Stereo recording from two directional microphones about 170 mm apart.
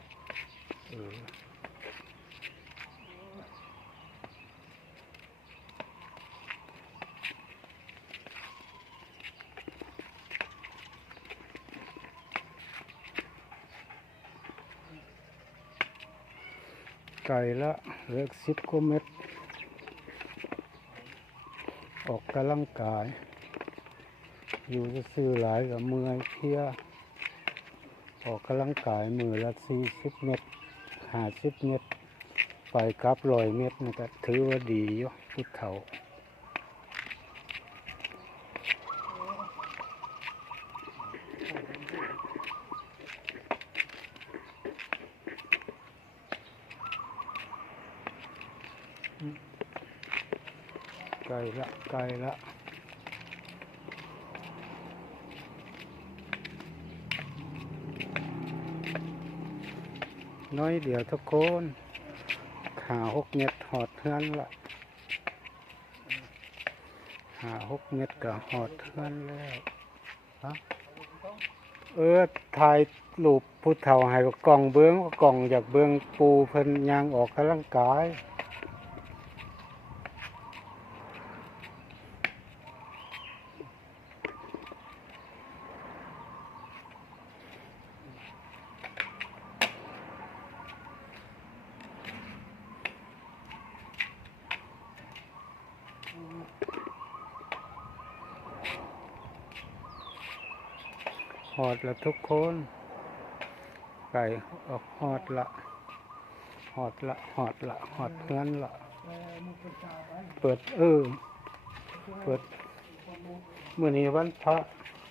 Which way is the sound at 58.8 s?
5° right (ahead or behind).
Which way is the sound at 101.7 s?
5° right (ahead or behind).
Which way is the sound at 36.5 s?
5° left (ahead or behind).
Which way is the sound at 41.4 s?
Centre (ahead or behind).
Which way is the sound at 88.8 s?
Centre (ahead or behind).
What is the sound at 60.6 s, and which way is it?
Speech, centre (ahead or behind).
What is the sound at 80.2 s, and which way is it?
Whip, 10° left (ahead or behind).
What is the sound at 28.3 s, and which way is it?
Speech, 15° left (ahead or behind).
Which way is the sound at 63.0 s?
Centre (ahead or behind).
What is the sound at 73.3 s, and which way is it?
Speech, centre (ahead or behind).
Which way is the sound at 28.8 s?
25° left (ahead or behind).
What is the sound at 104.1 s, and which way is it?
Speech, centre (ahead or behind).